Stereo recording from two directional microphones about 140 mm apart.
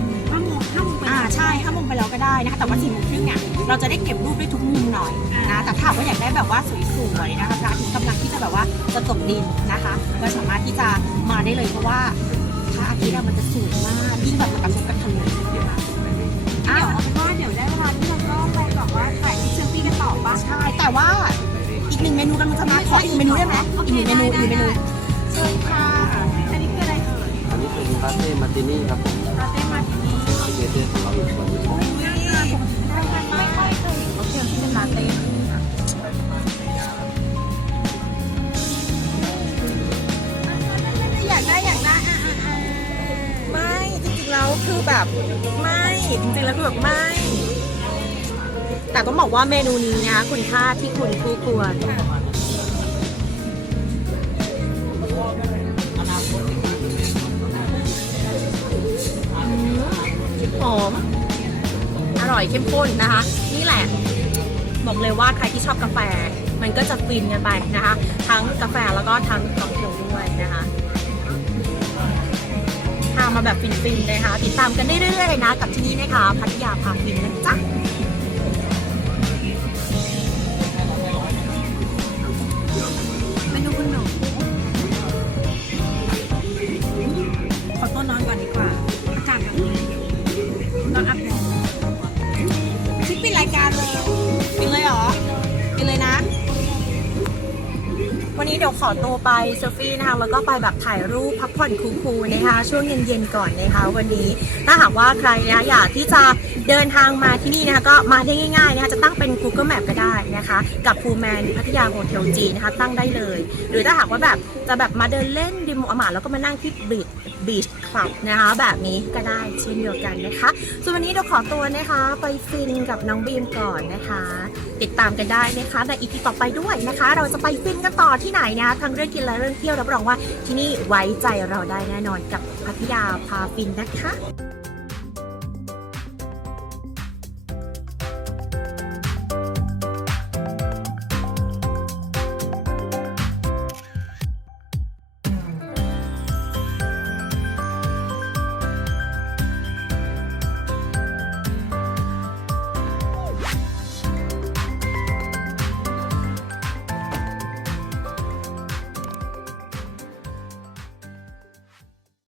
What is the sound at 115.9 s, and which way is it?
Speech, 15° left (ahead or behind).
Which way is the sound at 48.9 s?
10° left (ahead or behind).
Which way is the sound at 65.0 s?
15° left (ahead or behind).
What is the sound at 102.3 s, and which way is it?
Speech, 20° left (ahead or behind).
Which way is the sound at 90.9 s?
35° right (ahead or behind).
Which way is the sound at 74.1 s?
10° left (ahead or behind).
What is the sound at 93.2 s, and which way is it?
Music, 45° right (ahead or behind).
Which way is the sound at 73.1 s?
10° left (ahead or behind).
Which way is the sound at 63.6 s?
15° left (ahead or behind).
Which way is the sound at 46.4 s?
15° left (ahead or behind).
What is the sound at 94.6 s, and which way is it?
Music, 30° left (ahead or behind).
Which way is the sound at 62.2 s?
15° left (ahead or behind).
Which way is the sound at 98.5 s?
20° left (ahead or behind).